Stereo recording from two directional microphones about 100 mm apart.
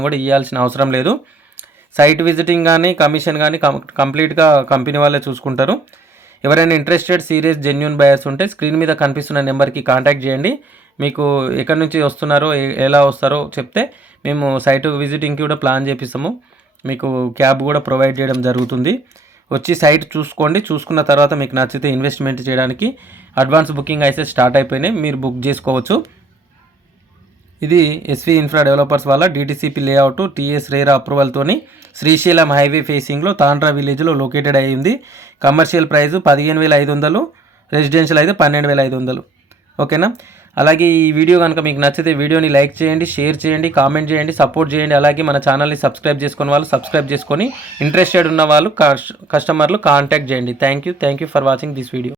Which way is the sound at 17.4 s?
25° right (ahead or behind).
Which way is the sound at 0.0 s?
15° right (ahead or behind).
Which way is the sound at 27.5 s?
35° right (ahead or behind).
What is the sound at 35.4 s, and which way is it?
Speech, 30° right (ahead or behind).